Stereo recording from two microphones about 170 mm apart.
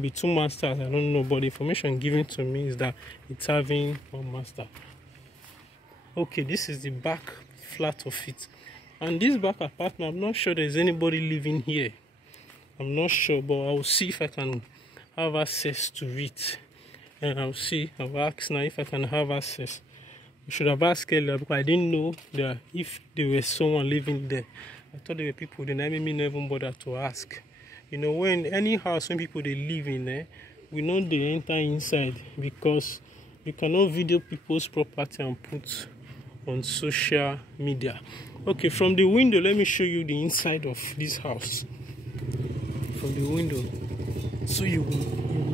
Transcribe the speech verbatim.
be two masters, I don't know, but the information given to me is that it's having one master. Okay, this is the back flat of it, and this back apartment, I'm not sure there's anybody living here. I'm not sure, but I'll see if I can have access to it, and I'll see. I'll ask now if I can have access. I should have asked earlier because I didn't know that if there was someone living there. I thought there were people, then I made me never bother to ask. You know, when any house, when people they live in there, eh, we know they enter inside, because you cannot video people's property and put on social media. Okay, from the window, let me show you the inside of this house. From the window, so you will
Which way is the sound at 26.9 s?
20° left (ahead or behind).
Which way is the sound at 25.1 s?
10° left (ahead or behind).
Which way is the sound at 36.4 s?
5° left (ahead or behind).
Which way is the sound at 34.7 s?
20° left (ahead or behind).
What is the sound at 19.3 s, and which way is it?
Speech, 40° left (ahead or behind).